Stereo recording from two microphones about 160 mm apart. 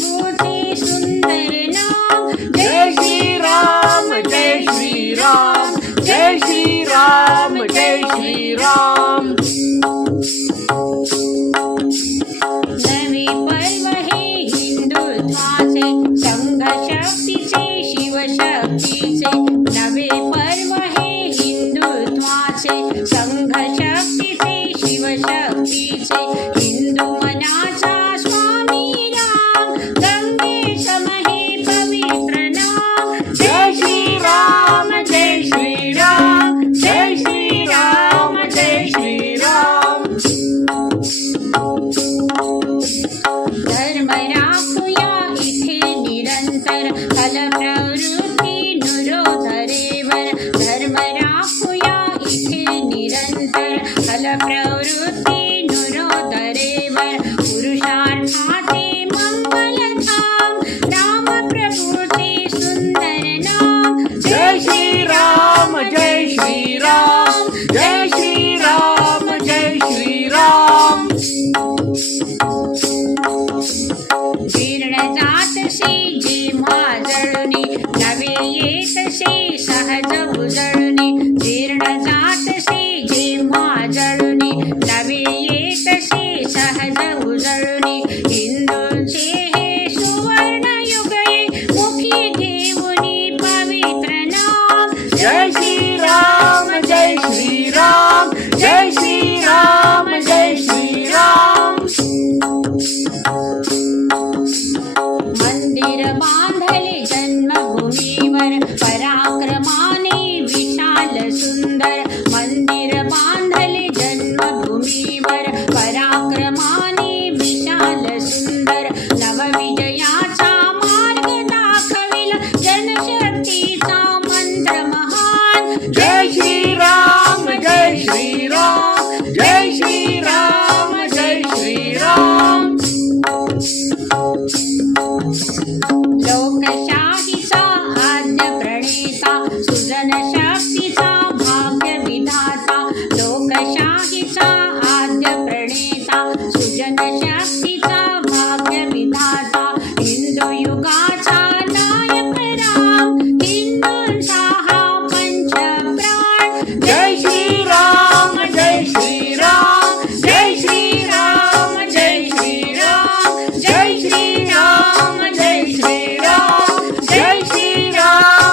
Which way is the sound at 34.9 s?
45° left (ahead or behind).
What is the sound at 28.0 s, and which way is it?
Music, 60° left (ahead or behind).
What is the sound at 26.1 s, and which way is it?
Music, 5° right (ahead or behind).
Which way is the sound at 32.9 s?
5° right (ahead or behind).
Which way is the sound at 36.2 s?
10° right (ahead or behind).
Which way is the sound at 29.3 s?
60° left (ahead or behind).